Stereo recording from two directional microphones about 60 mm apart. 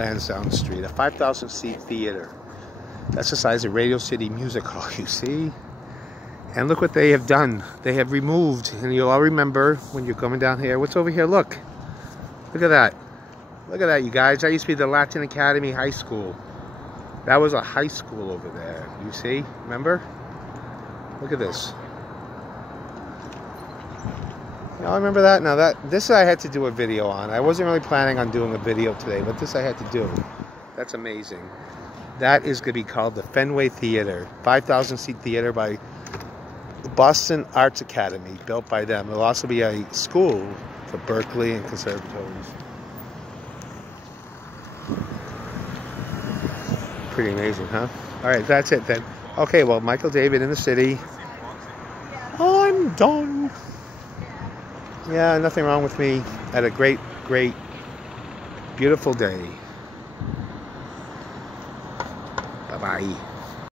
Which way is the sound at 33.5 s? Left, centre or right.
Centre.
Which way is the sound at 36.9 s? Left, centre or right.
Centre.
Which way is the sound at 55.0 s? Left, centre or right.
Centre.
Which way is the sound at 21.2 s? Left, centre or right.
Centre.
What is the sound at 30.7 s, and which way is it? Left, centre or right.
Speech, centre.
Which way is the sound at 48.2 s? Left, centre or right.
Centre.